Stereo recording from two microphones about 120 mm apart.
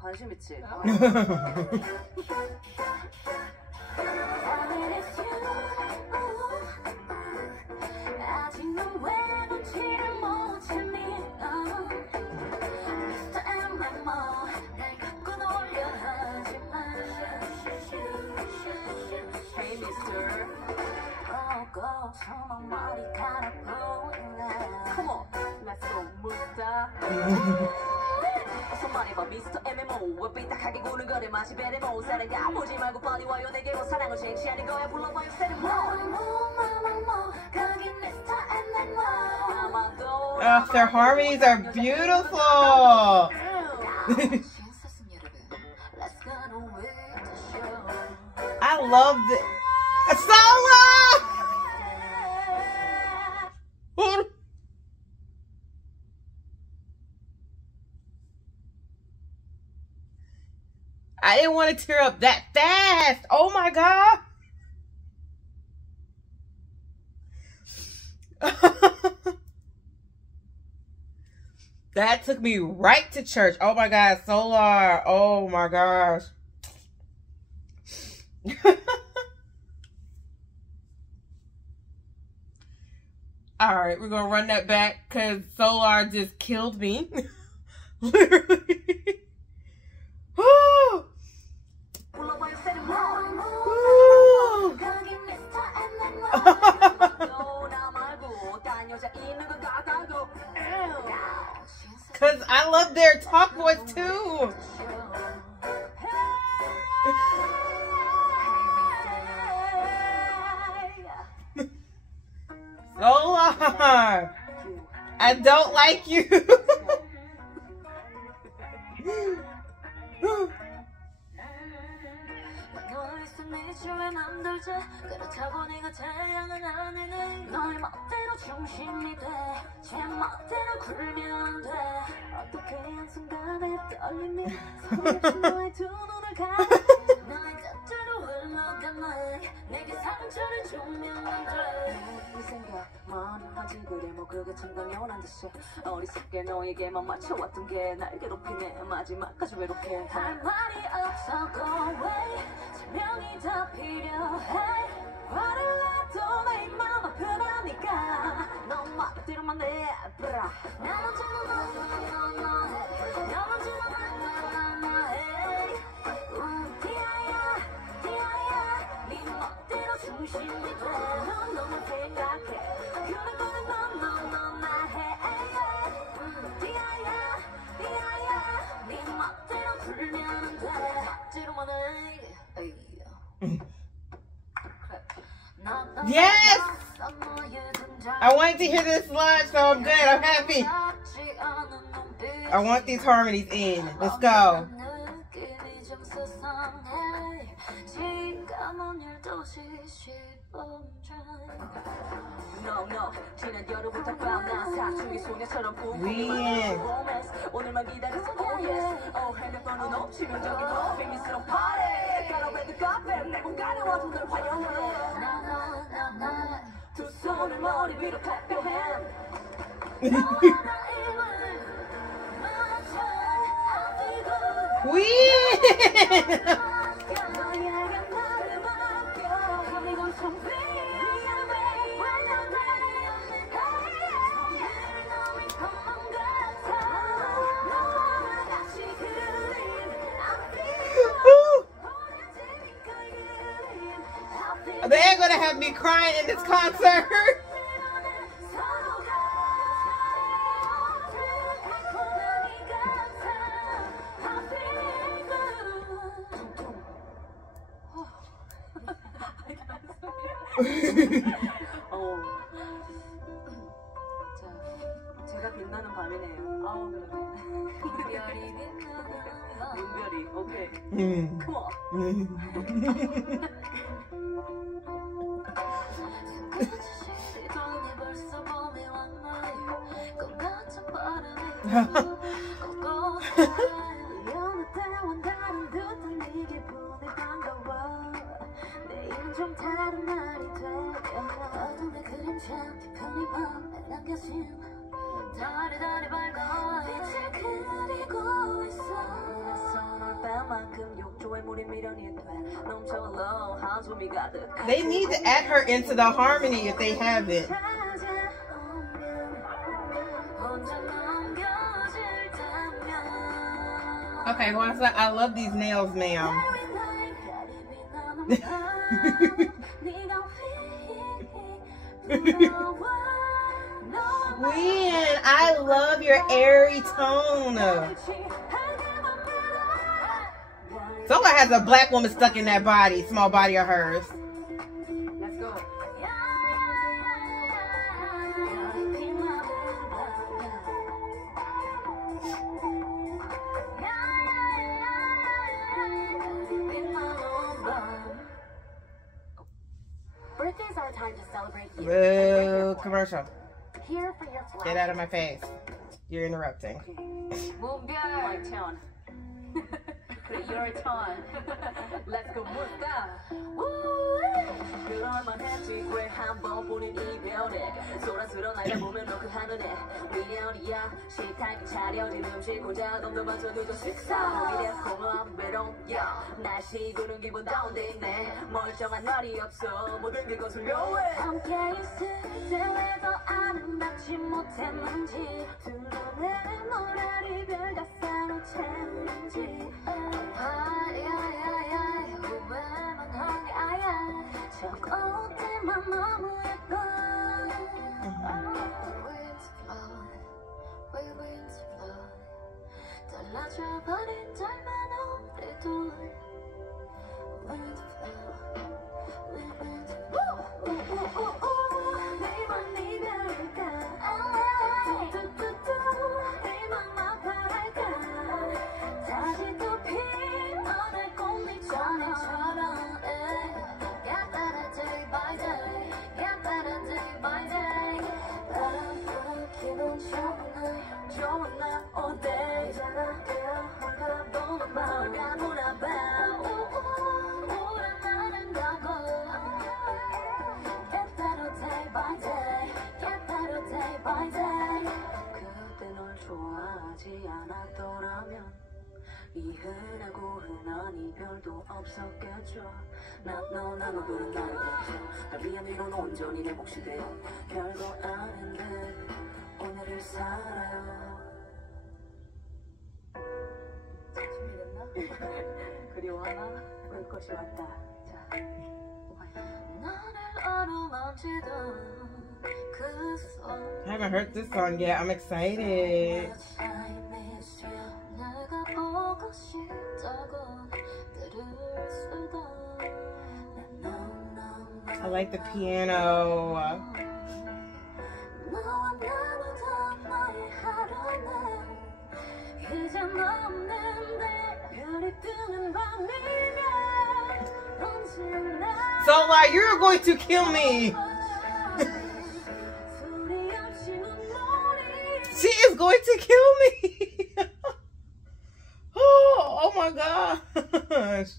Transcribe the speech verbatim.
관심 있지? 어. Come on, let's go, Musta. 손만해 봐, 미스터 엠엠오. 왜 삐딱하게 구는 거래, 마치 베레모. 사랑가 보지 말고 빨리 와요, 내게로 사랑을 쟁취하는 거야. 불러봐요, 세레모. Oh, their harmonies are beautiful. I love the solo. I didn't want to tear up that fast. Oh my God. That took me right to church. Oh my God, Solar. Oh my gosh. All right, we're going to run that back because Solar just killed me. Literally. Woo! Because I love their talk voice too. Solar, I don't like you. 어리석게 너에게만 맞춰왔던 게 날 괴롭히네. 마지막까지 외롭게 할 말이 없어. Go away. 설명이 더 필요해. 화를 내도 내 맘 아프다니까. 너 멋대로만 내버려. 난 언제나 너너너너해. 넌 언제나 너너너해. 디아야 디아야 네 멋대로 중심이 돼. 넌 너만 생각해. 그런 거는 넌 너너나 해. 디아야 디아야 네 멋대로 굴면 돼. 멋대로만 해. Yes! I wanted to hear this live, so I'm good. I'm happy. I want these harmonies in. Let's go. Win. They're gonna have me crying in this concert. 어. 자, 제가 빛나는 밤이네요. 아, 그러네. 별이 빛나는 밤. 문별이, 오케이. 음. 컴온. 음. 좀 다른 날이 되려 어둠의 그림자 뒤편의 밤에 남겨진 달이 달이 밝아 빛을 그리고 있어 널 뺄만큼 욕조에 물이 미련이 돼 넘쳐 흘러 한숨이 가득 They need to add her into the harmony if they haven't. Okay, well, I love these nails, ma'am. Win, I love your airy tone. Someone has a black woman stuck in that body, small body of hers. Let's go. Birthdays are a time to celebrate you. Woo, commercial. Here for your flag. Get out of my face. You're interrupting. Move my turn. Your turn. Let's go move down. Woo! 그럴만 했지 왜 한 번뿐인 이별에 소란스러운 나를 보면 너 그 하늘에 미련이야 식탁에 차려진 음식 혼자 덤덤하죠 늦어 식사 이래 고마운 외롭야 날씨 구는 기분 다운돼 있네 멀쩡한 날이 없어 모든 게 거슬려해 함께 있을 때 왜 더 아름답지 못했는지 두 눈에 노란 이별 가사로 채우는지 아야야야 후회만 하게 아야 저 꽃들만 너무 예뻐 Winds blow, we winds blow 달라져버린 젊은 우리도 Winds blow, we winds blow 내맘 이별일까 뚜뚜뚜뚜 내맘 아파할까 다시 또 피어날 꽃잎처럼 Get better day by day Get better day by day 바람처럼 기분 좋은 날 좋은 날 all day 이제는 그냥 바라보는 마음을 가보나 봐 우울한 날은 가고 Get better day by day Get better day by day 그때 널 좋아하지 않았더라면 이 흔하고 흔한 이별도 없었겠죠 난 너나 너들은 나를 그렇죠 날 위한 위로는 온전히 내 몫이 돼요 별거 아닌데 오늘을 살아요 준비됐나? 그리워하나? 올 것이 왔다 자 나를 어루만지던 그 손 I haven't heard this song yet. I'm excited. 내가 보고 싶다고 들을 수도 I like the piano. So like you're going to kill me. She is going to kill me. Oh, oh my gosh.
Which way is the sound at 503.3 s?
35° left (ahead or behind).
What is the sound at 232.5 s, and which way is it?
Music, 35° left (ahead or behind).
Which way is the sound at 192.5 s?
5° left (ahead or behind).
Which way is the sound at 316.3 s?
35° left (ahead or behind).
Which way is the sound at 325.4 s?
10° left (ahead or behind).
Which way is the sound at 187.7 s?
10° left (ahead or behind).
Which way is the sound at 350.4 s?
35° left (ahead or behind).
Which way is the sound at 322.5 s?
30° left (ahead or behind).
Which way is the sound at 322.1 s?
10° left (ahead or behind).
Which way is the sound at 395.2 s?
35° left (ahead or behind).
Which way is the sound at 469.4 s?
35° left (ahead or behind).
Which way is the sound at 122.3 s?
35° left (ahead or behind).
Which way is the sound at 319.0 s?
15° left (ahead or behind).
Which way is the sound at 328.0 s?
35° left (ahead or behind).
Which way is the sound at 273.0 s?
10° left (ahead or behind).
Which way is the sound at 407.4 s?
35° left (ahead or behind).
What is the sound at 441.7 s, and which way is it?
Music, 35° left (ahead or behind).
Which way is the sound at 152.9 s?
35° left (ahead or behind).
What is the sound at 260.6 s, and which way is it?
Speech, 10° left (ahead or behind).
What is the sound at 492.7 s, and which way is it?
Music, 35° left (ahead or behind).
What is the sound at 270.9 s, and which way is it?
Music, 10° left (ahead or behind).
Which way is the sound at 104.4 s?
35° left (ahead or behind).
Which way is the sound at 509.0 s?
5° left (ahead or behind).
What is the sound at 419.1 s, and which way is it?
Music, 35° left (ahead or behind).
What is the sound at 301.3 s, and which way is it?
A man's voice, 30° left (ahead or behind).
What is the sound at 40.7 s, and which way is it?
Speech, 5° left (ahead or behind).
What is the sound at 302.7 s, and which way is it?
Music, 30° left (ahead or behind).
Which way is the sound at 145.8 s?
35° left (ahead or behind).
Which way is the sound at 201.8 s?
35° left (ahead or behind).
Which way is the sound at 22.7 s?
35° left (ahead or behind).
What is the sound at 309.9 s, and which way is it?
Music, 35° left (ahead or behind).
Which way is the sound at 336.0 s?
35° left (ahead or behind).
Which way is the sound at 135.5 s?
30° left (ahead or behind).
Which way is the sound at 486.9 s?
35° left (ahead or behind).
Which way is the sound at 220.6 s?
35° left (ahead or behind).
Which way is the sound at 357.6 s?
35° left (ahead or behind).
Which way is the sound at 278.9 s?
35° left (ahead or behind).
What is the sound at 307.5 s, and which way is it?
Music, 35° left (ahead or behind).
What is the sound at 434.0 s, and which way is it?
Music, 35° left (ahead or behind).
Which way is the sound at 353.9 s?
35° left (ahead or behind).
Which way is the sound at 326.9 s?
10° left (ahead or behind).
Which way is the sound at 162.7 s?
35° left (ahead or behind).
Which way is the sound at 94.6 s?
40° left (ahead or behind).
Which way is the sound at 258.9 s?
35° left (ahead or behind).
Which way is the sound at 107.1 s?
35° left (ahead or behind).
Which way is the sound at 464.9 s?
35° left (ahead or behind).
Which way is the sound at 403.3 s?
35° left (ahead or behind).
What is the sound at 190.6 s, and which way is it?
Music, 35° left (ahead or behind).